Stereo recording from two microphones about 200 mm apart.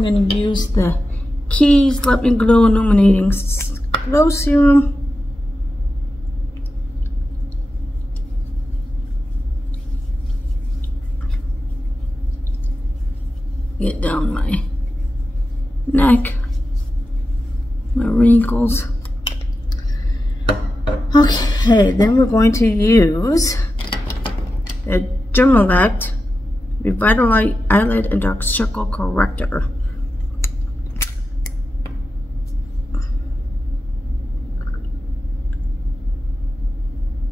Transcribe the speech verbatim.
I'm going to use the Keys Let Me Glow Illuminating Glow Serum. Get down my neck, my wrinkles. Okay, then we're going to use the Dermalect Revitalize Eyelid and Dark Circle Corrector.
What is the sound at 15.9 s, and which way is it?
A woman's voice, 10° left (ahead or behind).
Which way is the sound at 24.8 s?
10° left (ahead or behind).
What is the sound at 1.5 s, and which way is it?
A woman's voice, 5° left (ahead or behind).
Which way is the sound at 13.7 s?
5° left (ahead or behind).